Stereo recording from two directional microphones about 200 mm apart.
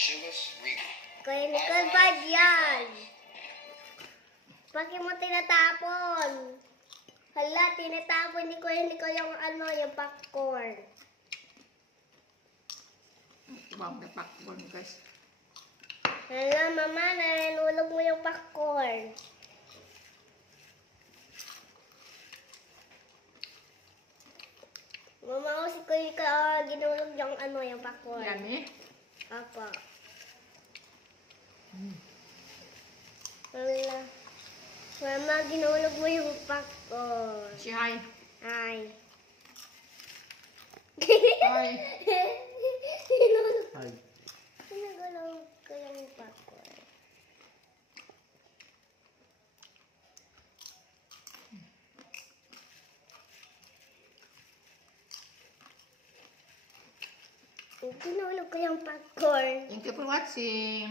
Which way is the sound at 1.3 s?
10° left (ahead or behind).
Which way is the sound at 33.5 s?
5° left (ahead or behind).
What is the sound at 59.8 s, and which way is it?
Speech, 15° right (ahead or behind).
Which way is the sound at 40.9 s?
10° left (ahead or behind).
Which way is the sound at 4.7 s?
10° left (ahead or behind).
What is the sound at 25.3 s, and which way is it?
Child singing, 10° left (ahead or behind).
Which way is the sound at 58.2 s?
15° left (ahead or behind).